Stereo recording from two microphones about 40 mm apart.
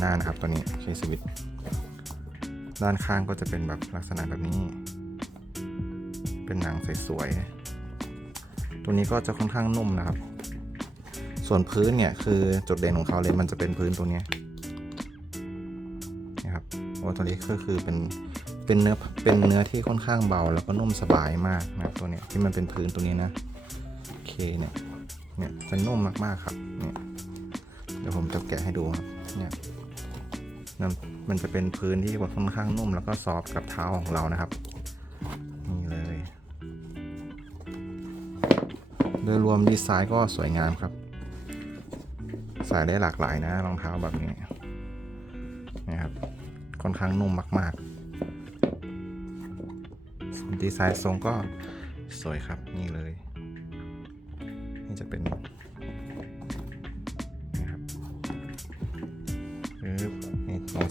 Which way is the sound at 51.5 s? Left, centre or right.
Centre.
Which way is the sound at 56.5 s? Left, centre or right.
Centre.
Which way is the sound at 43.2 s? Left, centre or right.
Right.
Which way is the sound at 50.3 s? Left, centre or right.
Right.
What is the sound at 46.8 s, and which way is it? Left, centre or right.
Speech, right.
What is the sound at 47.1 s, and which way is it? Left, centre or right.
Speech, centre.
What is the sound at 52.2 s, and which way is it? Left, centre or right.
Music, centre.